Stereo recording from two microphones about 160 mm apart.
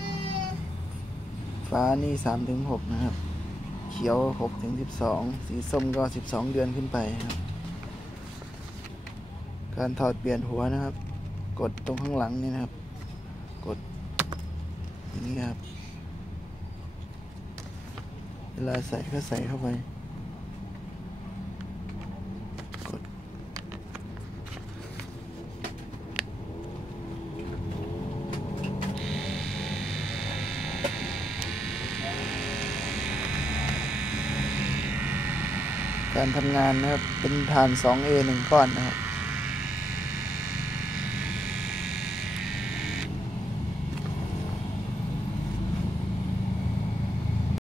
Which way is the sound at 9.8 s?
5° left (ahead or behind).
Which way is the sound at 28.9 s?
Centre (ahead or behind).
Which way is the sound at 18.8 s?
5° left (ahead or behind).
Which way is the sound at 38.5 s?
10° right (ahead or behind).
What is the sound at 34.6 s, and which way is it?
Electric shaver, 10° right (ahead or behind).